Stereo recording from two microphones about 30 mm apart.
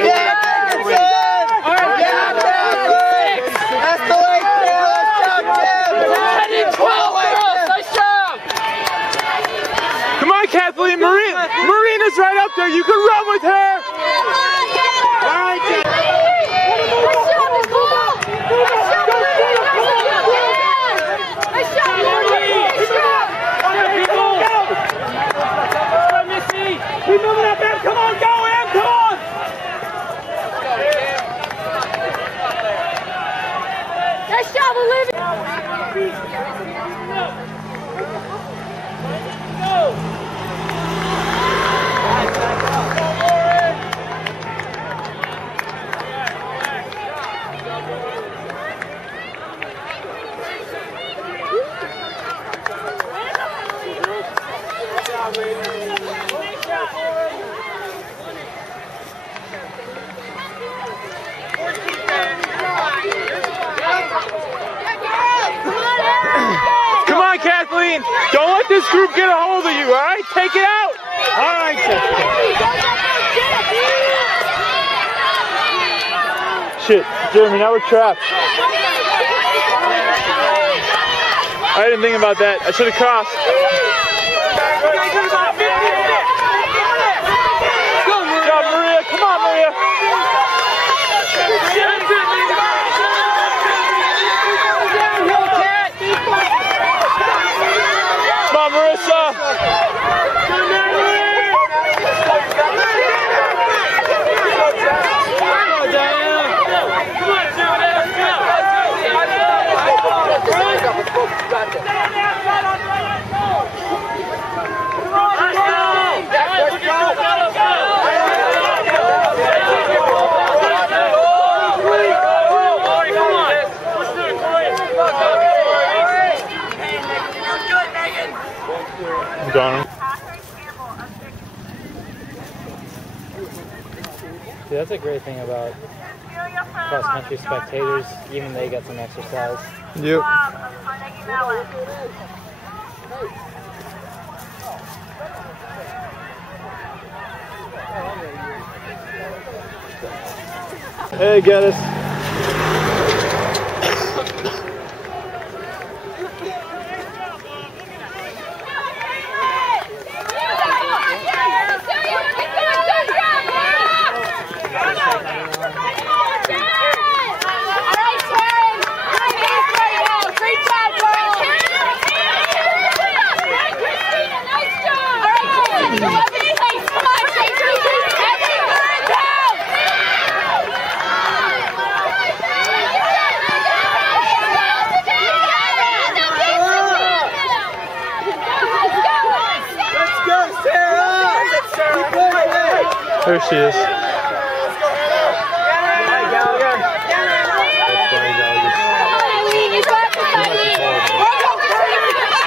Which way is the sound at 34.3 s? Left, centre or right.
Left.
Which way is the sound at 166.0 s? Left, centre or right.
Left.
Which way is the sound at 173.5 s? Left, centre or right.
Centre.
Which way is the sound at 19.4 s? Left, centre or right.
Left.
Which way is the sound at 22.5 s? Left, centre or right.
Left.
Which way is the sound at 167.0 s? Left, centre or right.
Left.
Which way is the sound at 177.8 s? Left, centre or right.
Right.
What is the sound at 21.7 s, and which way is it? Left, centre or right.
Chatter, left.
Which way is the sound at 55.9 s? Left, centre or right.
Centre.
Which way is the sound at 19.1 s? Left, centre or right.
Left.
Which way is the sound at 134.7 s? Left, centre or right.
Left.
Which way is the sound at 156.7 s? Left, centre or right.
Centre.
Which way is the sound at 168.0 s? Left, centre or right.
Centre.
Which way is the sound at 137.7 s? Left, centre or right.
Left.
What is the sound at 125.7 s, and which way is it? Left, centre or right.
Run, right.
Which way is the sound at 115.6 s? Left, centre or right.
Right.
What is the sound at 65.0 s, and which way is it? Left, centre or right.
Chatter, centre.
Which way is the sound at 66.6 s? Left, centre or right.
Right.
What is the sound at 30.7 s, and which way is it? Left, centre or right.
Run, left.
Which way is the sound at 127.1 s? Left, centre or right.
Right.